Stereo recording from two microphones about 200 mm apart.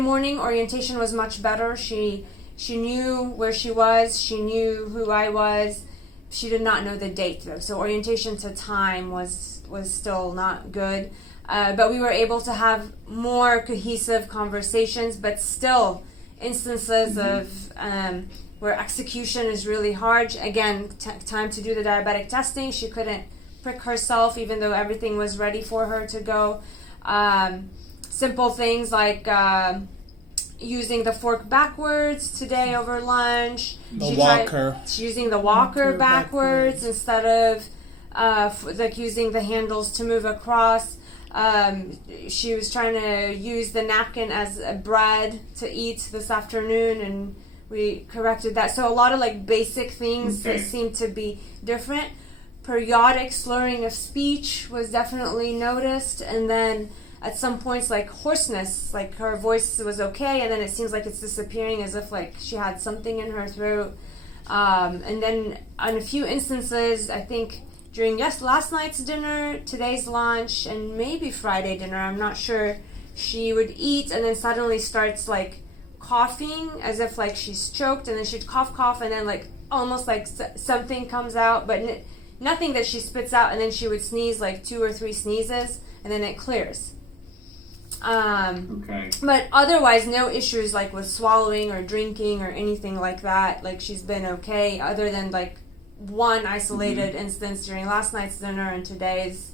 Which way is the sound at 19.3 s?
15° left (ahead or behind).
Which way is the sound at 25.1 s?
15° left (ahead or behind).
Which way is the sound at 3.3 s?
15° left (ahead or behind).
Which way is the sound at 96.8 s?
15° left (ahead or behind).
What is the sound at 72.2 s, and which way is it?
A woman's voice, 20° left (ahead or behind).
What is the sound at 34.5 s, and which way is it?
Speech, 25° right (ahead or behind).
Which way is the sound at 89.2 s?
15° left (ahead or behind).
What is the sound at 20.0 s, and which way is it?
A woman's voice, 15° left (ahead or behind).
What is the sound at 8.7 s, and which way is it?
A woman's voice, 15° left (ahead or behind).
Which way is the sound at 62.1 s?
15° left (ahead or behind).